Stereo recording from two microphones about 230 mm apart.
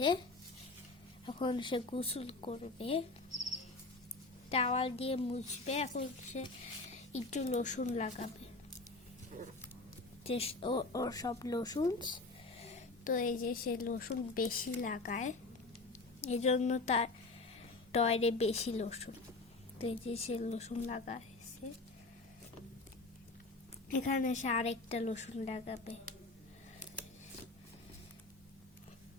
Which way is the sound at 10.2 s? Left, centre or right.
Left.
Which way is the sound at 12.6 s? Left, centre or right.
Left.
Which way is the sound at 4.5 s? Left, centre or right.
Left.